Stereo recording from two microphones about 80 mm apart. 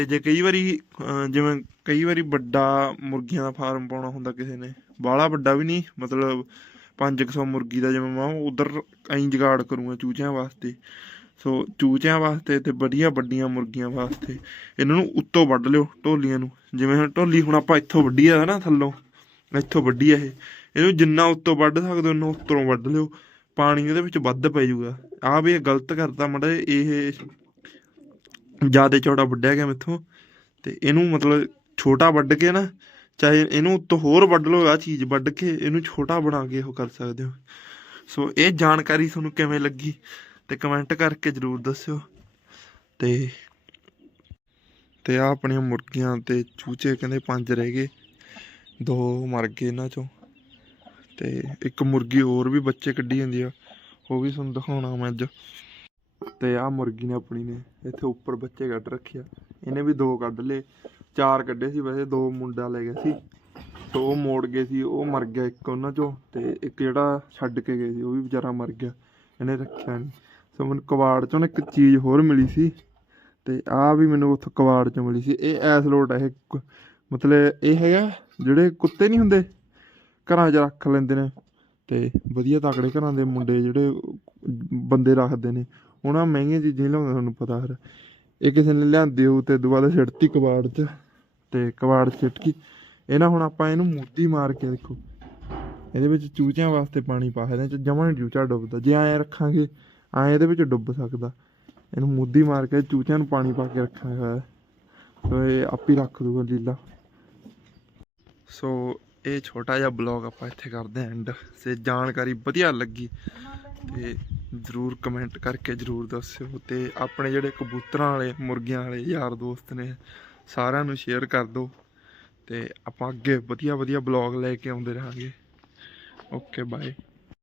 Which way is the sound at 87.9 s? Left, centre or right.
Right.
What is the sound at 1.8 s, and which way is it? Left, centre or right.
Speech, right.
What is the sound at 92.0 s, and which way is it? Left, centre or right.
Speech, right.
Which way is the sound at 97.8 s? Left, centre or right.
Right.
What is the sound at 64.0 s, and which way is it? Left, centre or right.
Speech, right.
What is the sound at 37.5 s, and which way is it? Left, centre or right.
Speech, right.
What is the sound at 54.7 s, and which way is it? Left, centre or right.
Speech, centre.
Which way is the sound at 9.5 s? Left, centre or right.
Centre.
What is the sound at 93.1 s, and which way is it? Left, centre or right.
A man's voice, right.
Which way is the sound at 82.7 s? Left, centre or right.
Right.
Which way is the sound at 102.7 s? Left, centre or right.
Right.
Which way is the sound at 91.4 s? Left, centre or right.
Right.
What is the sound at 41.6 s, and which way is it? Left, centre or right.
Speech, right.